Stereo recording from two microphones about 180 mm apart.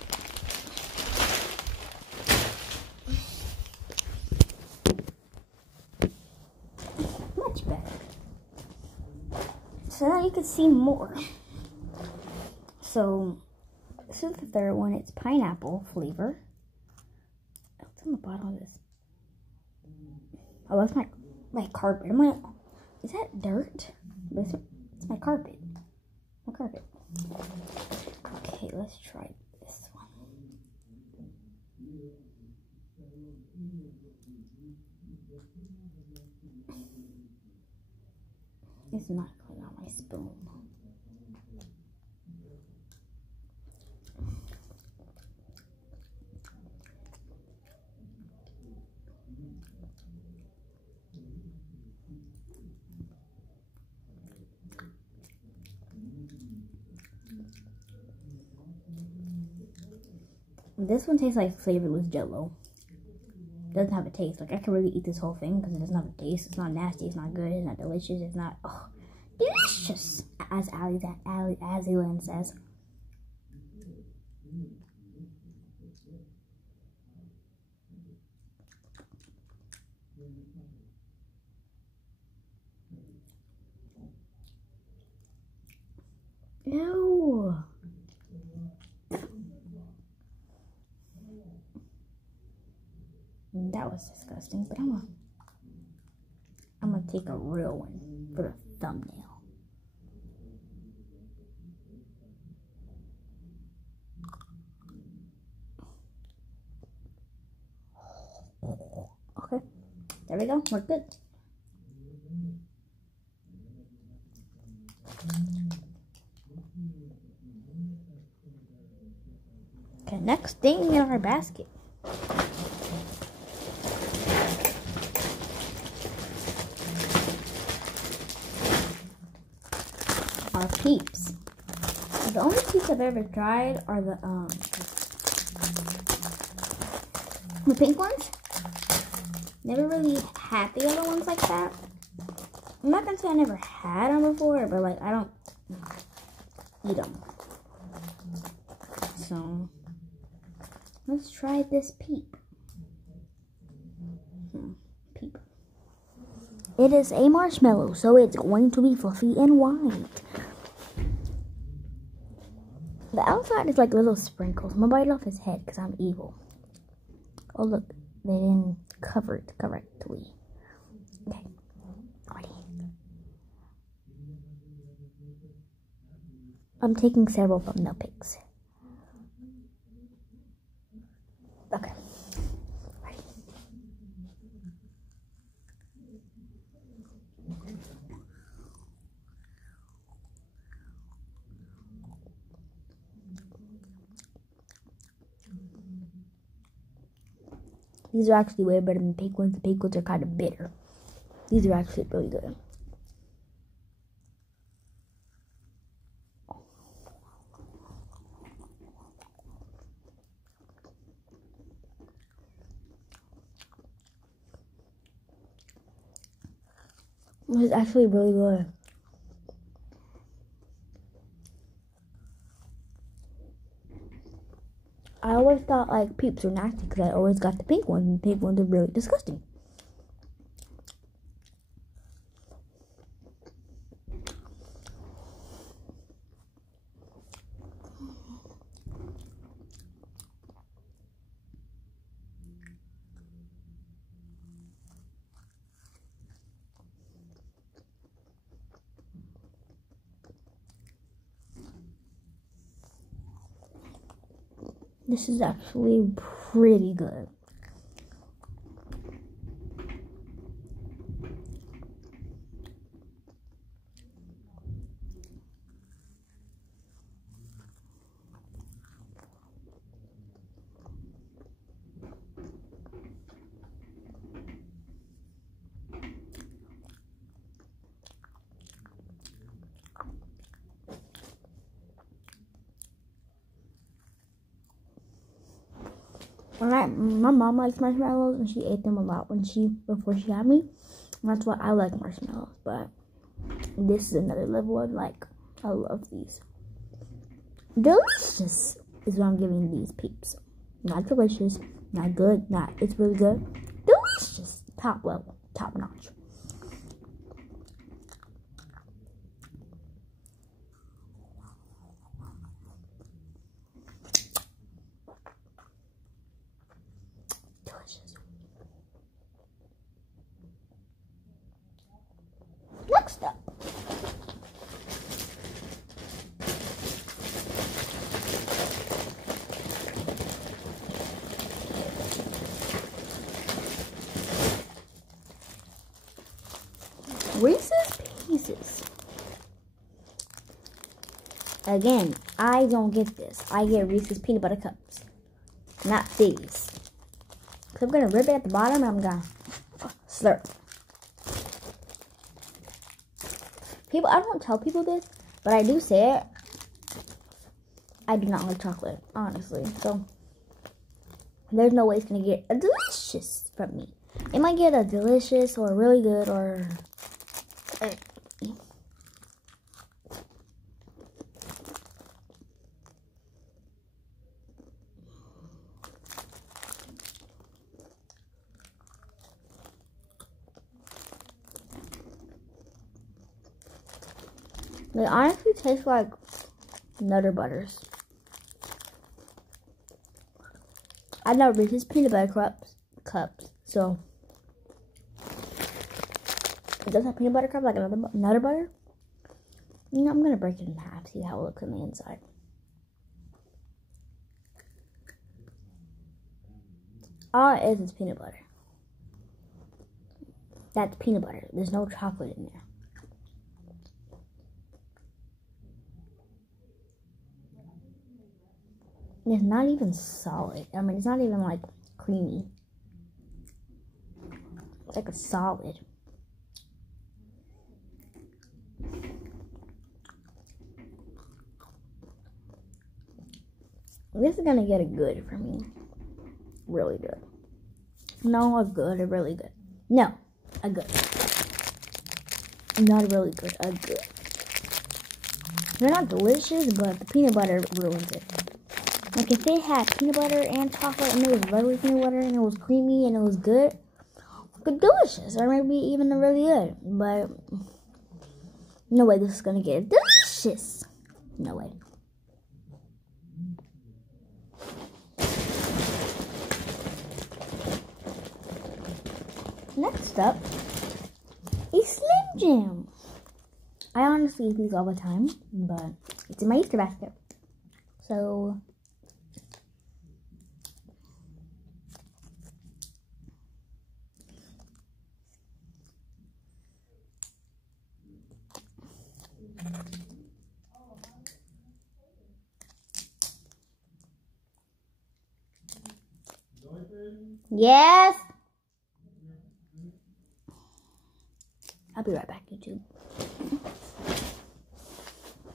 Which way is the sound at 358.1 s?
Centre (ahead or behind).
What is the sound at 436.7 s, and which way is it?
Speech, 5° left (ahead or behind).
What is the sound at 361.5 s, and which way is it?
A woman's voice, 5° left (ahead or behind).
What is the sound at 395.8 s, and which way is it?
Crumpling, 60° left (ahead or behind).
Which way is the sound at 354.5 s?
20° left (ahead or behind).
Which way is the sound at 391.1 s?
10° left (ahead or behind).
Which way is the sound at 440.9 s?
65° left (ahead or behind).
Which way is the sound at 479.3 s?
5° right (ahead or behind).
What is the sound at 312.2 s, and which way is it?
Dog, 15° right (ahead or behind).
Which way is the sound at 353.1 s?
15° left (ahead or behind).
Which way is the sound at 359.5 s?
20° left (ahead or behind).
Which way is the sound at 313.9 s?
20° right (ahead or behind).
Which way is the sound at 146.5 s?
Centre (ahead or behind).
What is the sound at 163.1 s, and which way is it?
A woman's voice, centre (ahead or behind).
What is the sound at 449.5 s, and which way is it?
A woman's voice, 5° right (ahead or behind).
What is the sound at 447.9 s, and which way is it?
Crumpling, 55° left (ahead or behind).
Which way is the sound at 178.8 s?
10° right (ahead or behind).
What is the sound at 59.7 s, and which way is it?
Squish, 5° right (ahead or behind).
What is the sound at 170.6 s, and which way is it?
Whispering, 10° right (ahead or behind).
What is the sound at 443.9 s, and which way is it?
Crumpling, 55° left (ahead or behind).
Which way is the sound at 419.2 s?
5° left (ahead or behind).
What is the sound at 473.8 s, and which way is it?
A woman's voice, 10° right (ahead or behind).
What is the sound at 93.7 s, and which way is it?
Speech, 5° right (ahead or behind).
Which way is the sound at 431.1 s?
5° left (ahead or behind).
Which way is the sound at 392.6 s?
5° left (ahead or behind).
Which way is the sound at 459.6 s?
Centre (ahead or behind).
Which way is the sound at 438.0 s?
10° left (ahead or behind).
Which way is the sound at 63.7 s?
5° right (ahead or behind).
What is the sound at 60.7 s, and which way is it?
Speech, 5° right (ahead or behind).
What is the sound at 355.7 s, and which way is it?
Crumpling, centre (ahead or behind).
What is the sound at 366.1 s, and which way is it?
Speech, 15° left (ahead or behind).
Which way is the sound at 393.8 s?
20° left (ahead or behind).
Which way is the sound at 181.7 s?
10° right (ahead or behind).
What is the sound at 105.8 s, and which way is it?
Whispering, 5° right (ahead or behind).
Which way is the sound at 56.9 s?
10° right (ahead or behind).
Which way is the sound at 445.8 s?
5° right (ahead or behind).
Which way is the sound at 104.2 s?
10° right (ahead or behind).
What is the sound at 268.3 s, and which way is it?
Biting, 5° right (ahead or behind).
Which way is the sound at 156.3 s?
10° right (ahead or behind).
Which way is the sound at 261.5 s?
5° right (ahead or behind).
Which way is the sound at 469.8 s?
10° right (ahead or behind).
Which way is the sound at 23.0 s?
5° right (ahead or behind).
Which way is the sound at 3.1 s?
20° right (ahead or behind).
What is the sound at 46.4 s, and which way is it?
Chewing, 5° right (ahead or behind).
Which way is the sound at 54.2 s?
10° right (ahead or behind).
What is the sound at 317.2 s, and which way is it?
Whispering, 10° right (ahead or behind).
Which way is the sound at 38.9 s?
10° right (ahead or behind).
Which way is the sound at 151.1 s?
5° right (ahead or behind).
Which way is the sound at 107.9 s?
5° right (ahead or behind).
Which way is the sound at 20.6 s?
10° right (ahead or behind).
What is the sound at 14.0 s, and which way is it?
Speech, 5° right (ahead or behind).